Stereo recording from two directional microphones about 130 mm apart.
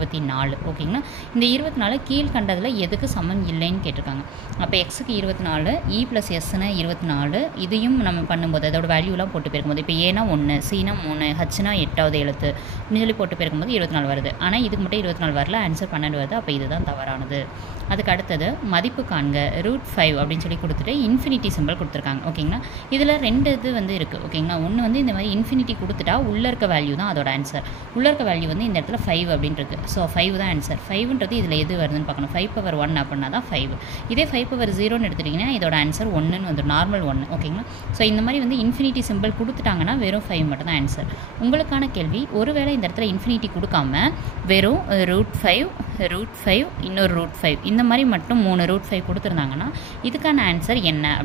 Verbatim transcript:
இருபத்தி நாலு. ஓகேங்களா, இந்த இருபத்தி நாலு கீழ்கண்டதில் எதுக்கு சமம் இல்லைன்னு கேட்டிருக்காங்க. அப்போ எக்ஸுக்கு இருபத்தி நாலு, இ ப்ளஸ் எஸ்னா இருபத்தி நாலு, இதையும் நம்ம பண்ணும்போது அதோட வேல்யூலாம் போட்டு போயிருக்கும்போது இப்போ ஏனா ஒன்று, சீனா மூணு, ஹச்னா எட்டாவது எழுத்து இப்படி சொல்லி போட்டு போயிருக்கும்போது இருபத்தி நாலு வருது. ஆனால் இதுக்கு மட்டும் இருபத்தி நாலு வரல, ஆன்சர் பன்னெண்டு வருது. அப்போ இதுதான் தவறானது. அதுக்கு அடுத்தது மதிப்பு காண்க ரூட் ஃபைவ் அப்படின்னு சொல்லி கொடுத்துட்டு இன்ஃபினிட்டி சிம்பிள் கொடுத்துருக்காங்க. ஓகேங்களா, இதில் ரெண்டு இது வந்து இருக்குது. ஓகேங்களா, ஒன்று வந்து இந்த மாதிரி இன்ஃபினிட்டி கொடுத்துட்டா உள்ளே இருக்க வேல்யூ தான் அதோட ஆன்சர். உள்ளே இருக்க வேல்யூ வந்து இந்த இடத்துல ஃபைவ் அப்படின்னு இருக்குது. ஸோ ஃபைவ் தான் ஆன்சர். ஃபைவ்ன்றது இதில் எது வருதுன்னு பார்க்கணும். ஃபைவ் பவர் ஒன் அப்படின்னா தான் ஃபைவ். இதே ஃபைவ் பவர் ஜீரோன்னு எடுத்துட்டிங்கன்னா இதோட ஆன்சர் ஒன்றுன்னு வந்து நார்மல் ஒன்று. ஓகேங்களா, ஸோ இந்த மாதிரி வந்து இன்ஃபினிட்டி சிம்பிள் கொடுத்துட்டாங்கன்னா வெறும் ஃபைவ் மட்டும் தான் ஆன்சர். உங்களுக்கான கேள்வி, ஒருவேளை இந்த இடத்துல இன்ஃபினிட்டி கொடுக்காம வெறும் ரூட் ஃபைவ் ரூட் ஃபைவ் இன்னொரு ரூட் ஃபைவ் இந்த மாதிரி மட்டும் மூணு ரூட் ஃபைவ் கொடுத்துருந்தாங்கன்னா இதுக்கான ஆன்சர் என்ன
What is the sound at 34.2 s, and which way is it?
A woman's voice, 65° right (ahead or behind).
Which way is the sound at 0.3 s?
50° right (ahead or behind).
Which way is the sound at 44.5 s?
85° right.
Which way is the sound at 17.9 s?
60° right (ahead or behind).